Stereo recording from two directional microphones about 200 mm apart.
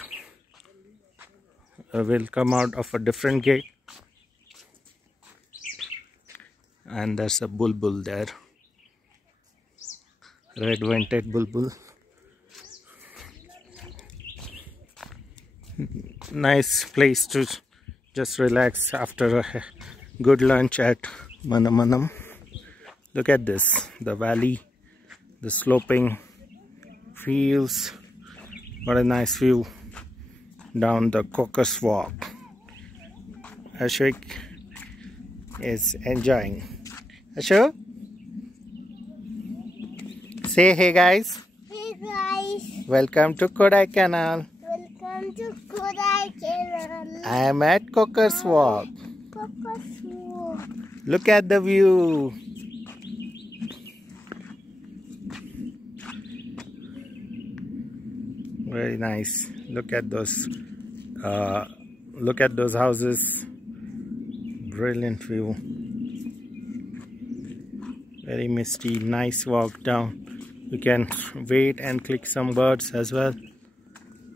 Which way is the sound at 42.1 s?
5° left (ahead or behind).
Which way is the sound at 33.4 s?
5° left (ahead or behind).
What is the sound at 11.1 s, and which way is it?
Speech, 15° right (ahead or behind).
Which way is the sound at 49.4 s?
5° left (ahead or behind).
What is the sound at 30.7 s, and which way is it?
Speech, 5° left (ahead or behind).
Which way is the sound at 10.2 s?
Centre (ahead or behind).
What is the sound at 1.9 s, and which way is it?
Speech, 5° right (ahead or behind).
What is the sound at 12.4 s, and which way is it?
Chirp, 5° right (ahead or behind).